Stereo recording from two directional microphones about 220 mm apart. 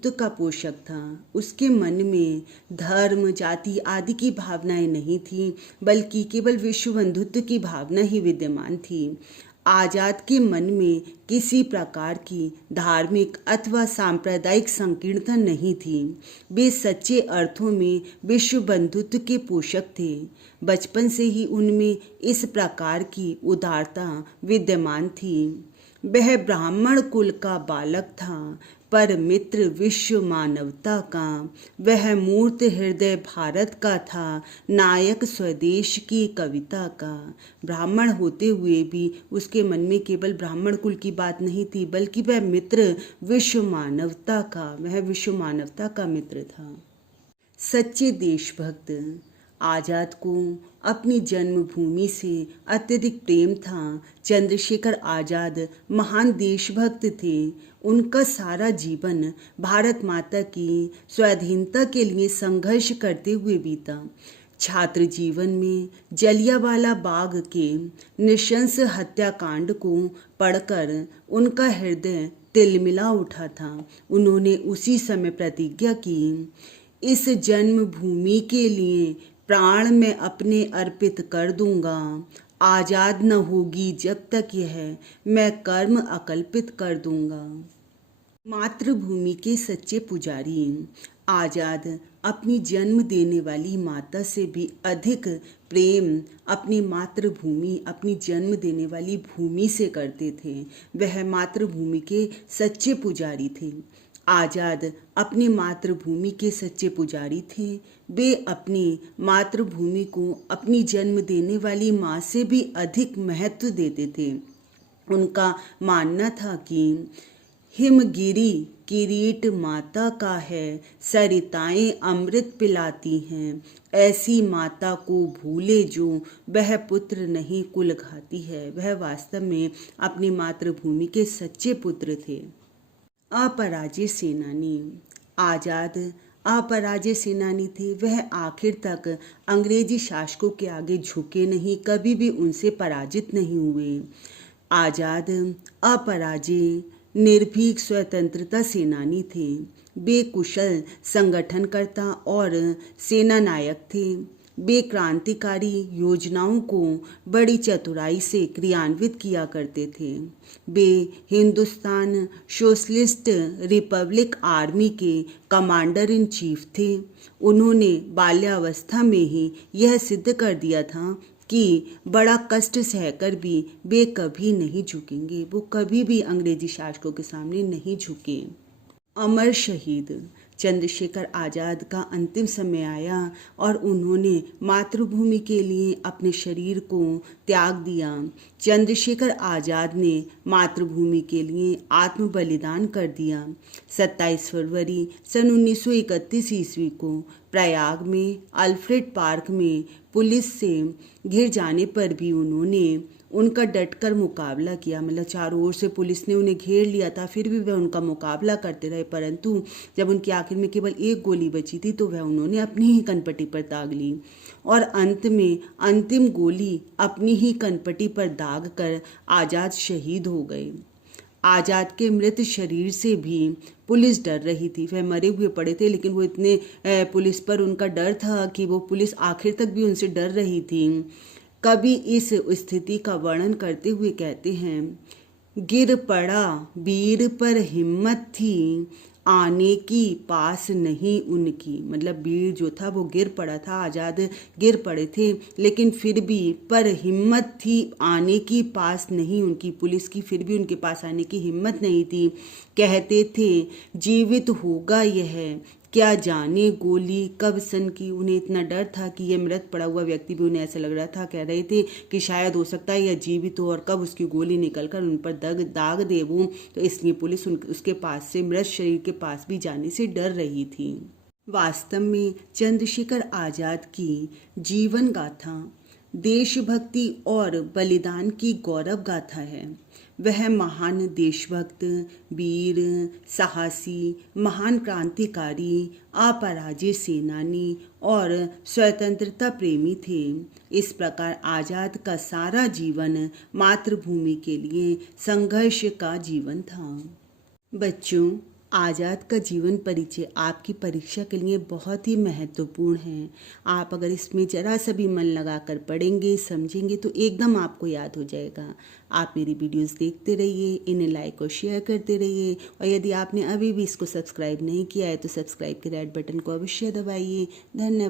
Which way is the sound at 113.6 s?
45° right (ahead or behind).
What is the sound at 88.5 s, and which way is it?
Speech, 40° right (ahead or behind).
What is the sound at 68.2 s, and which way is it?
Speech, 45° right (ahead or behind).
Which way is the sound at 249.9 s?
40° right (ahead or behind).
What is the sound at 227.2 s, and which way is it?
Speech, 40° right (ahead or behind).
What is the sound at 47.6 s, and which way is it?
A woman's voice, 45° right (ahead or behind).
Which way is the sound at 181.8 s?
40° right (ahead or behind).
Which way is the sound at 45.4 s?
40° right (ahead or behind).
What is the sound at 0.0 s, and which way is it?
A woman's voice, 45° right (ahead or behind).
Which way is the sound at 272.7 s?
40° right (ahead or behind).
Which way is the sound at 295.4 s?
40° right (ahead or behind).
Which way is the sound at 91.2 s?
45° right (ahead or behind).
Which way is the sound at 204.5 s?
40° right (ahead or behind).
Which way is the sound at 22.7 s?
40° right (ahead or behind).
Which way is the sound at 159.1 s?
45° right (ahead or behind).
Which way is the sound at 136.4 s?
45° right (ahead or behind).